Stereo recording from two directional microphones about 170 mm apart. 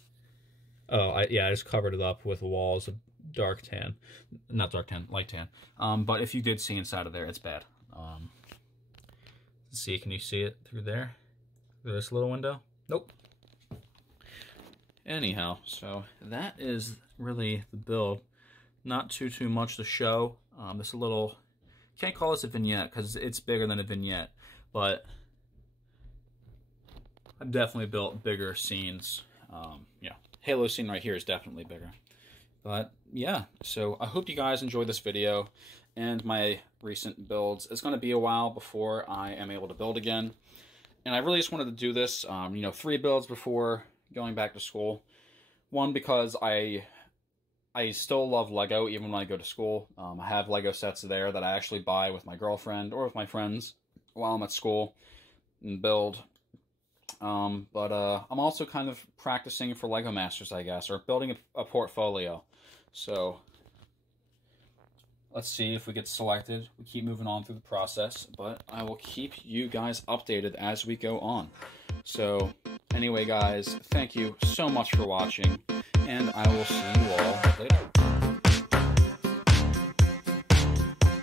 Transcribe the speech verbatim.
Oh, I, yeah, I just covered it up with walls of dark tan. Not dark tan, light tan. Um, but if you did see inside of there, it's bad. Um, let's see, can you see it through there? Through this little window? Nope. Anyhow, so that is really the build. Not too, too much to show. Um, this little, can't call this a vignette because it's bigger than a vignette, but I've definitely built bigger scenes. Um, yeah, Halo scene right here is definitely bigger. But yeah, so I hope you guys enjoyed this video and my recent builds. It's going to be a while before I am able to build again. And I really just wanted to do this, um, you know, three builds before going back to school. One, because I I still love Lego even when I go to school. Um, I have Lego sets there that I actually buy with my girlfriend or with my friends while I'm at school and build. Um, but uh, I'm also kind of practicing for Lego Masters, I guess, or building a, a portfolio. So let's see if we get selected. We keep moving on through the process, but I will keep you guys updated as we go on. So anyway, guys, thank you so much for watching, and I will see you all later.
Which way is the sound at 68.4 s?
Centre (ahead or behind).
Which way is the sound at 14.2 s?
Centre (ahead or behind).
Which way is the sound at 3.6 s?
55° left (ahead or behind).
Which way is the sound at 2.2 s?
65° left (ahead or behind).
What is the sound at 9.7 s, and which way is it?
Speech, centre (ahead or behind).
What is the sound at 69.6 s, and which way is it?
Speech, 15° left (ahead or behind).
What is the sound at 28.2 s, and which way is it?
Speech, 15° left (ahead or behind).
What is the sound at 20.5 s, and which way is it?
Speech, 15° left (ahead or behind).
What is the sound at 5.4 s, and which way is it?
Speech, 20° left (ahead or behind).